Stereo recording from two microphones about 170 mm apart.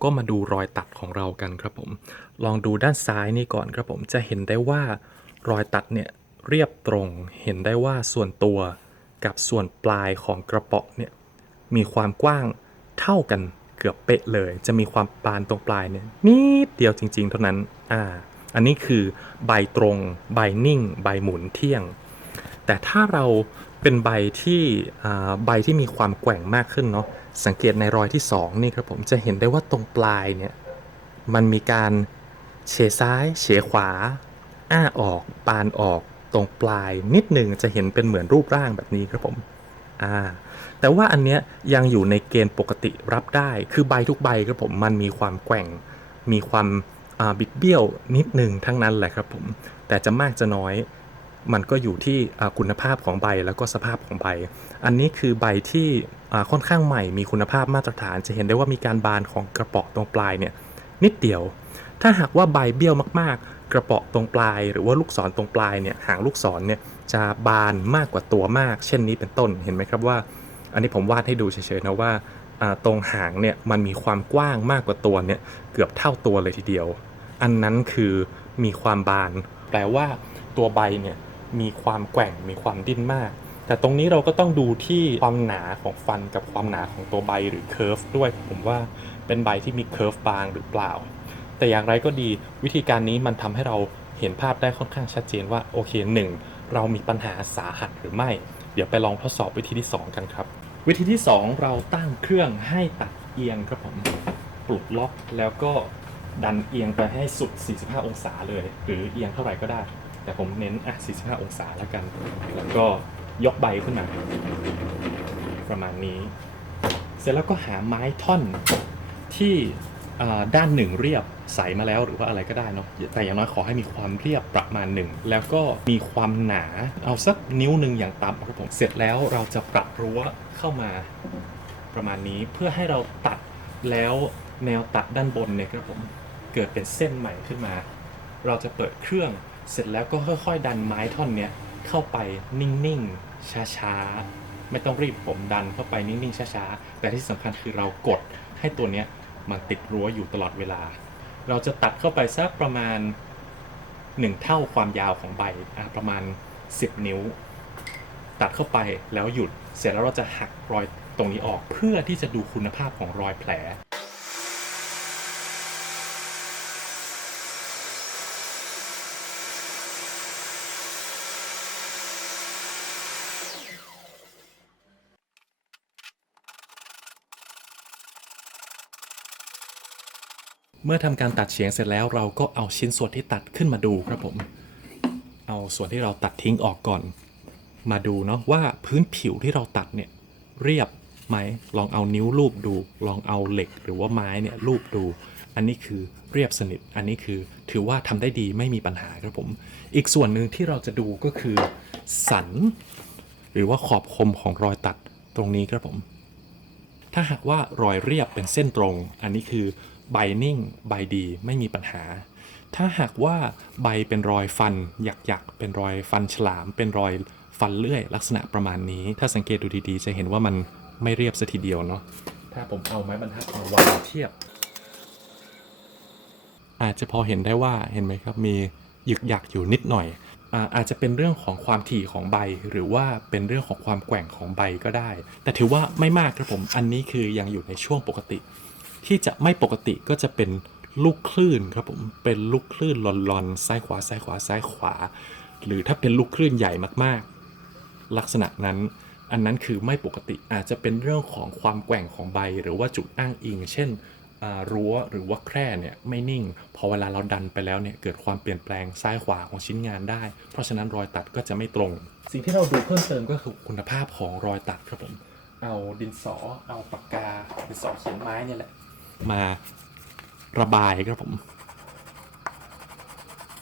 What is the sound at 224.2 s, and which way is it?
Speech, 65° right (ahead or behind).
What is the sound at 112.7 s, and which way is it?
Speech, 40° right (ahead or behind).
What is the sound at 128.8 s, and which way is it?
Speech, 65° right (ahead or behind).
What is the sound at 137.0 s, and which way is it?
Speech, 50° right (ahead or behind).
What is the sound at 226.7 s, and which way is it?
Speech, 40° right (ahead or behind).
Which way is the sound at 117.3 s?
50° right (ahead or behind).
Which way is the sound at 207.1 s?
45° right (ahead or behind).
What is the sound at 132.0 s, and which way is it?
Speech, 55° right (ahead or behind).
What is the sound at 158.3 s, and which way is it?
Speech, 55° right (ahead or behind).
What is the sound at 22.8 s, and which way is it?
Speech, 10° right (ahead or behind).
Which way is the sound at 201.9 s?
50° right (ahead or behind).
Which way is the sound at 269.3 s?
40° right (ahead or behind).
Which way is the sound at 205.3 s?
45° right (ahead or behind).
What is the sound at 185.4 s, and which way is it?
Speech, 55° right (ahead or behind).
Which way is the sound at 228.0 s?
40° right (ahead or behind).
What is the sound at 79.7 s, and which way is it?
A man's voice, 5° right (ahead or behind).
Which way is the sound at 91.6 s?
10° right (ahead or behind).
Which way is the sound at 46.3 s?
20° right (ahead or behind).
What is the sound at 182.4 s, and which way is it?
Speech, 50° right (ahead or behind).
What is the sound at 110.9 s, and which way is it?
Speech, 50° right (ahead or behind).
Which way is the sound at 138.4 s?
55° right (ahead or behind).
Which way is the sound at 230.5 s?
55° right (ahead or behind).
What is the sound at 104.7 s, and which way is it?
Speech, 40° right (ahead or behind).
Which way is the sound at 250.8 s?
55° right (ahead or behind).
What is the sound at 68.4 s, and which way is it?
A man's voice, 15° right (ahead or behind).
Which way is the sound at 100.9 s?
65° right (ahead or behind).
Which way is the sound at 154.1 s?
55° right (ahead or behind).